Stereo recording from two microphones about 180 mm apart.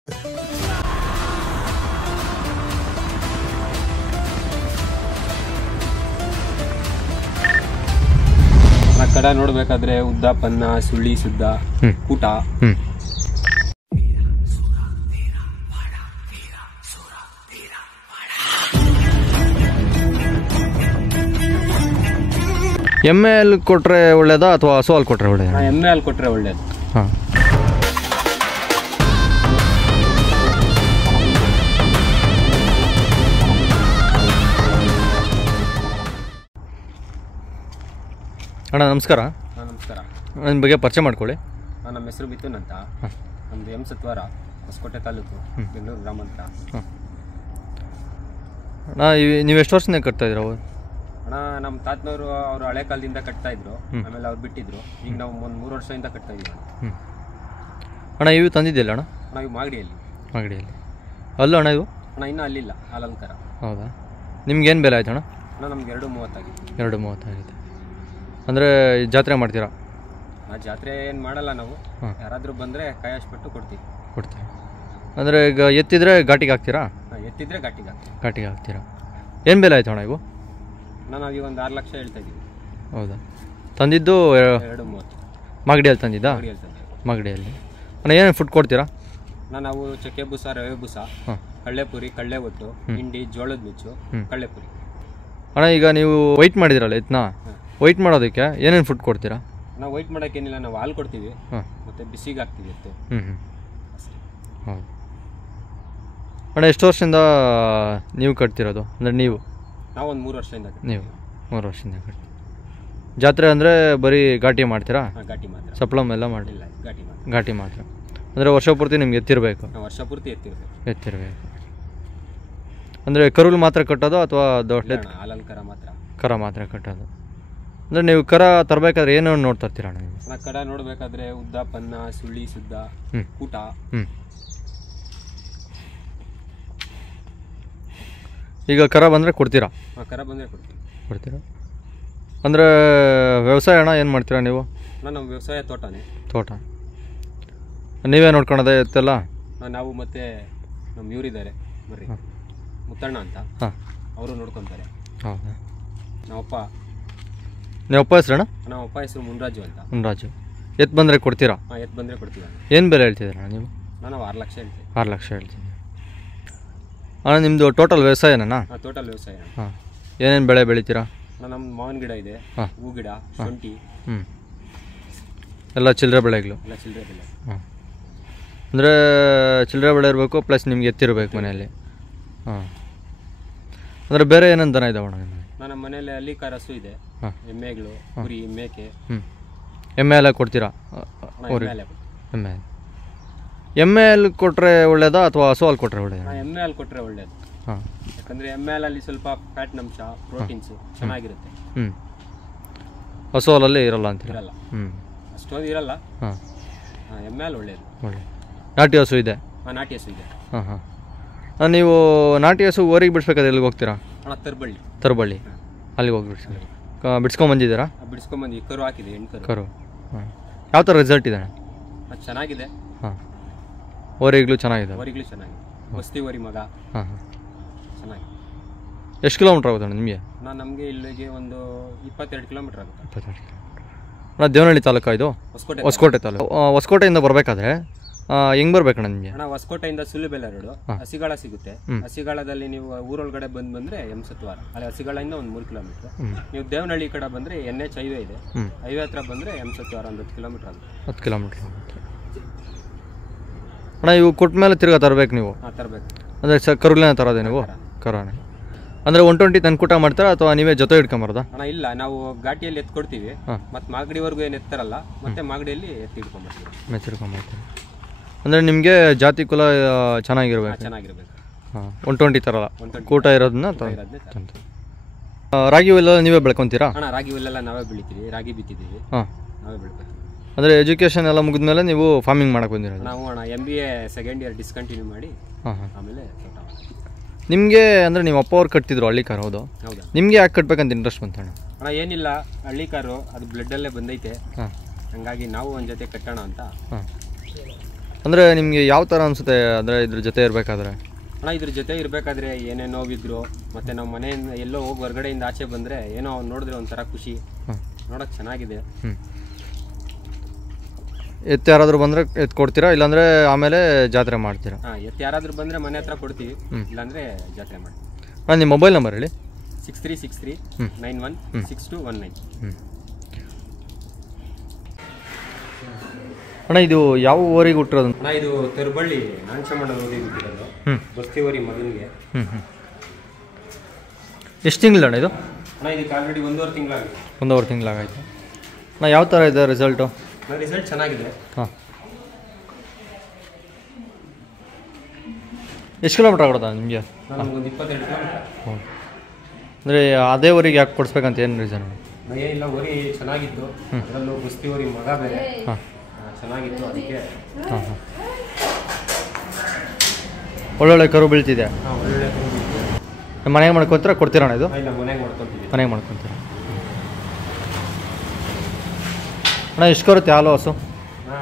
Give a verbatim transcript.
ಆ ಕಡೆ ನೋಡ್ಬೇಕಾದ್ರೆ ಉದ್ದಾಪನ್ನ, ಸುಳ್ಳಿ ಸುದ್ದ, ಕೂಟ, ಎಮ್ಮೆ ಹಾಲು ಕೊಟ್ರೆ ಒಳ್ಳೇದಾ ಅಥವಾ ಹಸು ಹಾಲು ಕೊಟ್ರೆ ಒಳ್ಳೇದಾ? ಎಮ್ಮೆ ಹಾಲು ಕೊಟ್ರೆ ಒಳ್ಳೇದು. ಹಾಂ, ಅಣ್ಣ ನಮಸ್ಕಾರ. ನಮಸ್ಕಾರ. ನನ್ನ ಬಗ್ಗೆ ಪರಿಚಯ ಮಾಡ್ಕೊಳ್ಳಿ. ನಮ್ಮ ಹೆಸರು ಮಿಥುನ್ ಅಂತ. ನಮ್ಮದು ಎಂ ಸತ್ವಾರ, ಹೊಸಕೋಟೆ ತಾಲೂಕು, ಬೆಂಗಳೂರು ಗ್ರಾಮಾಂತರ. ಅಣ್ಣ ನೀವು ಎಷ್ಟು ವರ್ಷದಿಂದ ಕಟ್ತಾ ಇದ್ದೀರ? ಅವು ಅಣ್ಣ ನಮ್ಮ ತಾತನವರು ಅವರು ಹಳೆ ಕಾಲದಿಂದ ಕಟ್ತಾ ಇದ್ರು, ಆಮೇಲೆ ಅವ್ರು ಬಿಟ್ಟಿದ್ರು. ಈಗ ನಾವು ಒಂದು ಮೂರು ವರ್ಷದಿಂದ ಕಟ್ತಾ ಇದ್ದೀವಿ. ಅಣ್ಣ ಇವು ತಂದಿದ್ದಿಲ್ಲ ಅಣ್ಣ? ನಾವು ಇವು ಮಾಗಡಿಯಲ್ಲಿ. ಮಾಗಡಿಯಲ್ಲಿ ಅಲ್ಲೂ ಅಣ್ಣ ಇವು? ಅಣ್ಣ ಇನ್ನೂ ಅಲ್ಲಿಲ್ಲ, ಅಲಂಕಾರ. ಹೌದಾ? ನಿಮ್ಗೇನು ಬೆಲೆ ಆಯ್ತು ಅಣ್ಣ? ಅಣ್ಣ ನಮ್ಗೆ ಎರಡು ಮೂವತ್ತಾಗಿದೆ. ಎರಡು ಮೂವತ್ತಾಗಿದೆ ಅಂದರೆ ಜಾತ್ರೆ ಮಾಡ್ತೀರಾ? ಆ ಜಾತ್ರೆ ಏನು ಮಾಡಲ್ಲ ನಾವು, ಯಾರಾದರೂ ಬಂದರೆ ಕಾಯಷ್ಟು ಕೊಡ್ತೀವಿ. ಕೊಡ್ತೀವಿ ಅಂದರೆ ಈಗ ಎತ್ತಿದ್ರೆ ಘಾಟಿಗೆ ಹಾಕ್ತೀರಾ? ಎತ್ತಿದ್ರೆ ಘಾಟಿಗೆ ಹಾಕ್ತೀವಿ. ಘಾಟಿಗೆ ಹಾಕ್ತೀರಾ. ಏನು ಬೆಲೆ ಆಯ್ತು ಅಣ್ಣ ಇವು? ನಾನು ಈಗ ಒಂದು ಆರು ಲಕ್ಷ ಹೇಳ್ತಾ ಇದ್ದೀವಿ. ಹೌದಾ? ತಂದಿದ್ದು ಎರಡು ಮೂವತ್ತು. ಮಾಗಡಿಯಲ್ಲಿ ತಂದಿದ್ದಾ? ಮಾಗಡಿಯಲ್ಲಿ. ಅಣ್ಣ ಏನೇನು ಫುಡ್ ಕೊಡ್ತೀರಾ? ನಾನು ನಾವು ಚಕ್ಕೆ ಬೂಸ, ರವೆ ಬೂಸ, ಕಳ್ಳೆಪುರಿ, ಕಳ್ಳೆ ಒಟ್ಟು, ಹಿಂಡಿ, ಜೋಳದ ನುಚ್ಚು, ಕಳ್ಳೆಪುರಿ. ಅಣ್ಣ ಈಗ ನೀವು ವೈಟ್ ಮಾಡಿದಿರಲ್ಲ ಎತ್ತನ್ನ, ವೈಟ್ ಮಾಡೋದಕ್ಕೆ ಏನೇನು ಫುಡ್ ಕೊಡ್ತೀರಾ? ನಾವು ವೈಟ್ ಮಾಡೋಕ್ಕೇನಿಲ್ಲ, ನಾವು ಹಾಲು ಕೊಡ್ತೀವಿ ಮತ್ತು ಬಿಸಿಗೆ ಹಾಕ್ತೀವಿ ಎತ್ತು. ಹ್ಞೂ ಹ್ಞೂ ಹೌದು. ಅಣ್ಣ ಎಷ್ಟು ವರ್ಷದಿಂದ ನೀವು ಕಟ್ತಿರೋದು? ಅಂದರೆ ನೀವು? ನಾವು ಒಂದು ಮೂರು ವರ್ಷದಿಂದ. ನೀವು ಮೂರು ವರ್ಷದಿಂದ ಕಟ್ತೀವಿ. ಜಾತ್ರೆ ಅಂದರೆ ಬರೀ ಘಾಟಿ ಮಾಡ್ತೀರಾ? ಘಾಟಿ ಮಾತ್ರ, ಸಪ್ಲಮ್ ಎಲ್ಲ ಮಾಡಿಲ್ಲ, ಘಾಟಿ ಮಾತ್ರ. ಘಾಟಿ ಮಾತ್ರ ಅಂದರೆ ವರ್ಷ ಪೂರ್ತಿ ನಿಮ್ಗೆ ಎತ್ತಿರಬೇಕು? ವರ್ಷ ಪೂರ್ತಿ ಎತ್ತಿರಬೇಕು. ಎತ್ತಿರಬೇಕು ಅಂದರೆ ಕರುಳು ಮಾತ್ರ ಕಟ್ಟೋದು ಅಥವಾ ದೊಡ್ಡ ಅಲಂಕಾರ ಮಾತ್ರ? ಕರ ಮಾತ್ರ ಕಟ್ಟೋದು. ಅಂದರೆ ನೀವು ಕರ ತರಬೇಕಾದ್ರೆ ಏನೋ ನೋಡ್ತಾ ಇರ್ತೀರ ಅಣ್ಣ ನೀವು? ನಾ ಕರ ನೋಡಬೇಕಾದ್ರೆ ಉದ್ದಾಪನ್ನ, ಸುಳ್ಳಿ ಸುದ್ದ, ಕೂಟ. ಹ್ಞೂ ಈಗ ಕರ ಬಂದರೆ ಕೊಡ್ತೀರಾ? ಹಾಂ, ಕರ ಬಂದರೆ ಕೊಡ್ತೀವಿ. ಕೊಡ್ತೀರಾ ಅಂದರೆ ವ್ಯವಸಾಯ ಅಣ್ಣ ಏನು ಮಾಡ್ತೀರಾ ನೀವು? ನಾನು ನಮ್ಮ ವ್ಯವಸಾಯ ತೋಟನೇ. ತೋಟ ನೀವೇ ನೋಡ್ಕೊಳೋದೇ ಇತ್ತಲ್ಲ? ನಾವು ಮತ್ತು ನಮ್ಮ ಇವರಿದ್ದಾರೆ ಬರ್ರಿ, ಮುತ್ತಣ್ಣ ಅಂತ, ಹಾಂ, ಅವರು ನೋಡ್ಕೊತಾರೆ. ಹೌದಾ? ನಾವಪ್ಪ. ನೀವು ಅಪ್ಪ ಹೆಸರು ಅಣ್ಣ? ನಮ್ಮ ಅಪ್ಪ ಹೆಸರು ಮುನ್ರಾಜು ಅಂತ. ಮುನ್ರಾಜು. ಎತ್ತು ಬಂದರೆ ಕೊಡ್ತೀರಾ? ಹಾಂ, ಎತ್ತು ಬಂದರೆ ಕೊಡ್ತೀವಿ. ಏನು ಬೆಲೆ ಹೇಳ್ತಿದ್ದೀರಾ ನೀವು? ನಾನು ಆರು ಲಕ್ಷ ಹೇಳ್ತೀನಿ. ಆರು ಲಕ್ಷ ಹೇಳ್ತೀನಿ. ಅಣ್ಣ ನಿಮ್ಮದು ಟೋಟಲ್ ವ್ಯವಸಾಯನಾ? ಹಾಂ, ಟೋಟಲ್ ವ್ಯವಸಾಯ. ಹಾಂ, ಏನೇನು ಬೆಳೆ ಬೆಳಿತೀರಾ? ನಮ್ಮ ಮಾವಿನ ಗಿಡ ಇದೆ, ಹೂ ಗಿಡ, ಶುಂಠಿ. ಹ್ಞೂ ಎಲ್ಲ ಚಿಲ್ಲರೆ ಬೆಳೆಗಳು? ಎಲ್ಲ ಚಿಲ್ಲರೆ ಬೆಳೆ. ಹಾಂ, ಅಂದರೆ ಚಿಲ್ಲರೆ ಬೆಳೆ ಇರಬೇಕು, ಪ್ಲಸ್ ನಿಮ್ಗೆ ಎತ್ತಿರಬೇಕು ಮನೆಯಲ್ಲಿ. ಹಾಂ, ಅಂದರೆ ಬೇರೆ ಏನೇನು ದನ ಇದಾವಣ್ಣ ನಿಮ್ಮ? ನಮ್ಮ ಮನೆಯಲ್ಲಿ ಅಲ್ಲಿ ಕರಸು ಇದೆ, ಎಮ್ಮೆಗಳು, ಕುರಿ, ಮೇಕೆ. ಹ್ಞೂ ಎಮ್ಮೆ ಎಲ್ಲ ಕೊಡ್ತೀರಾ? ಎಮ್ಮೆ ಎಮ್ಮೆ ಹಾಲು ಕೊಟ್ಟರೆ ಒಳ್ಳೇದಾ ಅಥವಾ ಹಸು ಹಾಲು ಕೊಟ್ಟರೆ ಒಳ್ಳೇದಾ? ಎಮ್ಮೆ ಹಾಲು ಕೊಟ್ಟರೆ ಒಳ್ಳೇದು. ಹಾಂ, ಯಾಕಂದರೆ ಎಮ್ಮೆ ಹಾಲಲ್ಲಿ ಸ್ವಲ್ಪ ಫ್ಯಾಟ್ ಅಂಶ, ಪ್ರೋಟೀನ್ಸು ಚೆನ್ನಾಗಿರುತ್ತೆ. ಹ್ಞೂ ಹಸು ಹಾಲಲ್ಲೇ ಇರಲ್ಲ ಅಂತ ಇರಲ್ಲ. ಹ್ಞೂ ಅಷ್ಟೊಂದು ಇರಲ್ಲ. ಹಾಂ ಎಮ್ಮೆ ಹಾಲು ಒಳ್ಳೆಯದು. ಒಳ್ಳೆ ನಾಟಿ ಹಸು ಇದೆ. ಹಾಂ ನಾಟಿ ಹಸು ಇದೆ. ಹಾಂ ಹಾಂ ನೀವು ನಾಟಿ ಹಸು ಊರಿಗೆ ಬಿಡಿಸ್ಬೇಕಾದ್ರೆ ಎಲ್ಲಿಗೆ ಹೋಗ್ತೀರಾ? ಹಾಂ ತರಬಳ್ಳಿ. ತರಬಳ್ಳಿ ಅಲ್ಲಿಗೆ ಹೋಗಿ ಬಿಡಿಸಿ ಬಿಡಿಸ್ಕೊಂಬಂದಿದ್ದೀರಾ? ಬಿಡಿಸ್ಕೊಂಬಂದು ಕರು ಹಾಕಿದೆ, ಹೆಣ್ಣು ಕರು. ಹಾಂ ಯಾವ ಥರ ರಿಸಲ್ಟ್ ಇದೆ? ಅದು ಚೆನ್ನಾಗಿದೆ. ಹಾಂ ಓರಿಗಳು ಚೆನ್ನಾಗಿದೆ. ಓರಿಗಳು ಚೆನ್ನಾಗಿದೆ. ವಸ್ತಿ ಓರಿ ಮಗ. ಹಾಂ ಹಾಂ ಚೆನ್ನಾಗಿದೆ. ಎಷ್ಟು ಕಿಲೋಮೀಟ್ರ್ ಆಗುತ್ತೆ ಅಣ್ಣ ನಿಮಗೆ? ನಾನು ನಮಗೆ ಇಲ್ಲಿಗೆ ಒಂದು ಇಪ್ಪತ್ತೆರಡು ಕಿಲೋಮೀಟ್ರ್ ಆಗುತ್ತೆ. ಇಪ್ಪತ್ತೆರಡು ಕಿಲೋಮೀಟ್ರ್ ಅಣ್ಣ. ದೇವನಹಳ್ಳಿ ತಾಲೂಕು ಇದು? ಹೊಸಕೋಟೆ. ಹೊಸಕೋಟೆ ತಾಲೂಕು. ಹೊಸಕೋಟೆಯಿಂದ ಬರಬೇಕಾದ್ರೆ ಹೆಂಗೆ ಬರ್ಬೇಕಣ್ಣ ನಿಮಗೆ? ಅಣ್ಣ ಹೊಸಕೋಟೆಯಿಂದ ಸುಳ್ಳುಬೆಲೆ ರೋಡು ಹಸಿಗಾಳ ಸಿಗುತ್ತೆ. ಹಸಿಗಾಳದಲ್ಲಿ ನೀವು ಊರೊಳಗಡೆ ಬಂದು ಬಂದರೆ ಎಂಸತ್ವಾರ, ಅಲ್ಲಿ ಹಸಿಗಾಳಿಂದ ಒಂದು ಮೂರು ಕಿಲೋಮೀಟ್ರ್. ನೀವು ದೇವನಹಳ್ಳಿ ಕಡೆ ಬಂದರೆ ಎನ್ ಎಚ್ ಹೈವೇ ಇದೆ, ಹೈವೇ ಹತ್ರ ಬಂದರೆ ಎಂಸತ್ವಾರ ಒಂದು ಹತ್ತು ಕಿಲೋಮೀಟ್ರ್ ಆಗುತ್ತೆ. ಹತ್ತು ಕಿಲೋಮೀಟ್ರ್ ಅಣ್ಣ. ಇವು ಕೊಟ್ಟ ಮೇಲೆ ತಿರ್ಗಾ ತರಬೇಕು ನೀವು? ಹಾಂ ತರಬೇಕು. ಅಂದರೆ ಸ ಕರುಗಳನ್ನ ತರೋದೇ ನೀವು? ಕರೋಣ ಅಂದರೆ ಒನ್ ಟ್ವೆಂಟಿ ತನ್ಕೂಟ ಮಾಡ್ತಾರಾ ಅಥವಾ ನೀವೇ ಜೊತೆ ಹಿಡ್ಕೊಂಬಾರ್ದಾ? ಅಣ್ಣ ಇಲ್ಲ, ನಾವು ಘಾಟಿಯಲ್ಲಿ ಎತ್ತು ಕೊಡ್ತೀವಿ, ಮತ್ತು ಮಾಗಡಿವರೆಗೂ ಏನು ಎತ್ತಾರಲ್ಲ, ಮತ್ತೆ ಮಾಗಡಿಯಲ್ಲಿ ಎತ್ತು ಹಿಡ್ಕೊಂಬರ್ತೀವಿ. ಮೆಚ್ಚು ಹಿಡ್ಕೊಂಬರ್ತೀವಿ ಅಂದರೆ ನಿಮಗೆ ಜಾತಿ ಕುಲ ಚೆನ್ನಾಗಿರ್ಬೇಕು. ಚೆನ್ನಾಗಿರ್ಬೇಕು. ಹಾಂ ಒನ್ ಟ್ವೆಂಟಿ ತರಲ್ಲ, ಕೂಟ ಇರೋದನ್ನ ತಂತ. ರಾಗಿ ಹುಲ್ಲೆಲ್ಲ ನೀವೇ ಬೆಳ್ಕೊತೀರಾ? ಅಣ್ಣ ರಾಗಿ ಹುಲ್ಲೆಲ್ಲ ನಾವೇ ಬೆಳಿತೀವಿ, ರಾಗಿ ಬಿತ್ತಿದ್ದೀವಿ. ಹಾಂ ನಾವೇ ಬೆಳ್ಕೊತೀವಿ. ಅಂದರೆ ಎಜುಕೇಷನ್ ಎಲ್ಲ ಮುಗಿದ್ಮೇಲೆ ನೀವು ಫಾರ್ಮಿಂಗ್ ಮಾಡಕ್ಕೆ ಬಂದಿರೋದು? ನಾವು ಅಣ್ಣ M B A second year discontinue ಮಾಡಿ ಹಾಂ ಹಾಂ ಆಮೇಲೆ ನಿಮಗೆ ಅಂದರೆ ನೀವು ಅಪ್ಪ ಅವ್ರು ಕಟ್ತಿದ್ರು ಹಳ್ಳಿ ಕಾರು? ಹೌದು. ಹೌದಾ? ನಿಮಗೆ ಯಾಕೆ ಕಟ್ಬೇಕಂತ ಇಂಟ್ರೆಸ್ಟ್ ಬಂತ ಅಣ್ಣ? ಅಣ್ಣ ಏನಿಲ್ಲ, ಹಳ್ಳಿ ಕಾರು ಅದು ಬ್ಲಡ್ಡಲ್ಲೇ ಬಂದೈತೆ. ಹಾಂ ಹಾಗಾಗಿ ನಾವು ಒಂದು ಜೊತೆ ಕಟ್ಟೋಣ ಅಂತ. ಹಾಂ ಅಂದರೆ ನಿಮಗೆ ಯಾವ ಥರ ಅನಿಸುತ್ತೆ ಅಂದರೆ ಇದ್ರ ಜೊತೆ ಇರಬೇಕಾದ್ರೆ? ಅಣ್ಣ ಇದ್ರ ಜೊತೆ ಇರಬೇಕಾದ್ರೆ ಏನೇ ನೋವಿದ್ರು, ಮತ್ತು ನಾವು ಮನೆಯಿಂದ ಎಲ್ಲೋ ಹೋಗಿ ಹೊರಗಡೆಯಿಂದ ಆಚೆ ಬಂದರೆ ಏನೋ ನೋಡಿದ್ರೆ ಒಂಥರ ಖುಷಿ, ನೋಡೋಕೆ ಚೆನ್ನಾಗಿದೆ. ಹ್ಞೂ ಎತ್ತು ಯಾರಾದರೂ ಬಂದರೆ ಎತ್ತು ಕೊಡ್ತೀರಾ, ಇಲ್ಲಾಂದರೆ ಆಮೇಲೆ ಜಾತ್ರೆ ಮಾಡ್ತೀರಾ? ಹಾಂ ಎತ್ತು ಯಾರಾದರೂ ಬಂದರೆ ಮನೆ ಹತ್ರ ಕೊಡ್ತೀವಿ, ಇಲ್ಲಾಂದರೆ ಜಾತ್ರೆ ಮಾಡ್ತೀವಿ. ಹಾಂ ನಿಮ್ಮ ಮೊಬೈಲ್ ನಂಬರ್ ಹೇಳಿ. Six three six three nine one six to one nine. ಹ್ಞೂ ಅಣ್ಣ ಇದು ಯಾವ ಊರಿಗೆ ಹುಟ್ಟಿರೋದು? ಅಣ್ಣ ಇದು ತರಬಳ್ಳಿ ನಾಂಚಮಣ್ಣ ಊರಿಗೆ ಹುಟ್ಟಿರೋದು. ಹ್ಞೂ ಬಸ್ತಿ ಊರಿ ಮಗನಿಗೆ. ಹ್ಞೂ ಹ್ಞೂ ಎಷ್ಟು ತಿಂಗಳು ಅಣ್ಣ ಇದು? ಅಣ್ಣ ಇದಕ್ಕೆ ಆಲ್ರೆಡಿ ಒಂದೂವರೆ ತಿಂಗಳಾಗಿದೆ. ಒಂದೂವರೆ ತಿಂಗಳಾಗಾಯ್ತು. ಅಣ್ಣ ಯಾವ ಥರ ಇದೆ ರಿಸಲ್ಟು? ರಿಸಲ್ಟ್ ಚೆನ್ನಾಗಿದೆ. ಹಾಂ ಎಷ್ಟು ಕಿಲೋಮೀಟ್ರ್ ಆಗೋದಾ ನಿಮಗೆ? ಒಂದು ಇಪ್ಪತ್ತೆರಡು ಕಿಲೋಮೀಟ್ರ್. ಹ್ಞೂ ಅಂದರೆ ಅದೇ ಊರಿಗೆ ಯಾಕೆ ಕೊಡಿಸ್ಬೇಕಂತ ಏನು ರೀಸನ್? ಏನಿಲ್ಲ, ಊರಿ ಚೆನ್ನಾಗಿತ್ತು, ಅದರಲ್ಲೂ ಬಸ್ತಿ ಊರಿ ಮಗ ಬೇರೆ. ಹಾಂ ಚೆನ್ನಾಗಿತ್ತು, ಅದಕ್ಕೆ. ಹಾಂ ಹಾಂ ಒಳ್ಳೊಳ್ಳೆ ಕರು ಬೀಳ್ತಿದೆ. ಹಾಂ ಒಳ್ಳೊಳ್ಳೆ ಕರು ಬೀಳ್ತಿದೆ. ಮನೆಗೆ ಮಾಡ್ಕೊತೀರಾ ಕೊಡ್ತೀರಣ್ಣ ಇದು? ಇಲ್ಲ ಮನೆಗೆ ಮಾಡ್ಕೊತೀವಿ. ಮನೆಗೆ ಮಾಡ್ಕೊತೀರಾ? ಅಣ್ಣ ಎಷ್ಟು ಬರುತ್ತೆ ಹಾಲು ಹಸು?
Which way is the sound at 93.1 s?
5° left (ahead or behind).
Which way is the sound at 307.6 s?
Centre (ahead or behind).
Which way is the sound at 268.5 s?
Centre (ahead or behind).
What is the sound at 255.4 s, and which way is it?
A man's voice, 5° left (ahead or behind).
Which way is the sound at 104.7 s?
5° left (ahead or behind).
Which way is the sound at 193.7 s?
5° left (ahead or behind).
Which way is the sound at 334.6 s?
Centre (ahead or behind).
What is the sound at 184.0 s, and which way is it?
A man's voice, 5° left (ahead or behind).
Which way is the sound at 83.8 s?
5° left (ahead or behind).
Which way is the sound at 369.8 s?
5° left (ahead or behind).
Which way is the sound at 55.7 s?
10° left (ahead or behind).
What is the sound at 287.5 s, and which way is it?
Speech, centre (ahead or behind).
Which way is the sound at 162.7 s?
5° left (ahead or behind).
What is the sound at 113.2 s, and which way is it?
Speech, 5° left (ahead or behind).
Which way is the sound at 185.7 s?
5° left (ahead or behind).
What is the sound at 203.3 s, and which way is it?
A man's voice, 5° left (ahead or behind).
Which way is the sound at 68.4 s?
5° left (ahead or behind).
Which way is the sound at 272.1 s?
Centre (ahead or behind).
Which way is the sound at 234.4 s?
Centre (ahead or behind).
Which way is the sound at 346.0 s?
5° left (ahead or behind).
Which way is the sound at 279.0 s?
Centre (ahead or behind).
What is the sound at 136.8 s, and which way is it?
Vehicle, 5° right (ahead or behind).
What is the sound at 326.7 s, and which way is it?
A man's voice, 5° left (ahead or behind).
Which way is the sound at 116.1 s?
5° left (ahead or behind).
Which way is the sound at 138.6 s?
5° left (ahead or behind).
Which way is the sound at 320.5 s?
Centre (ahead or behind).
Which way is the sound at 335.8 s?
10° left (ahead or behind).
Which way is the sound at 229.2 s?
5° left (ahead or behind).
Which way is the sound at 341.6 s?
5° left (ahead or behind).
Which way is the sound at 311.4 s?
Centre (ahead or behind).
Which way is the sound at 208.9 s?
5° left (ahead or behind).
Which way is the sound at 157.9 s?
5° left (ahead or behind).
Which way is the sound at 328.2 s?
25° left (ahead or behind).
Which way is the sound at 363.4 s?
Centre (ahead or behind).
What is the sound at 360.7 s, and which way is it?
A man's voice, 5° left (ahead or behind).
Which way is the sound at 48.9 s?
5° left (ahead or behind).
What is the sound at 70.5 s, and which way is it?
Speech, 10° left (ahead or behind).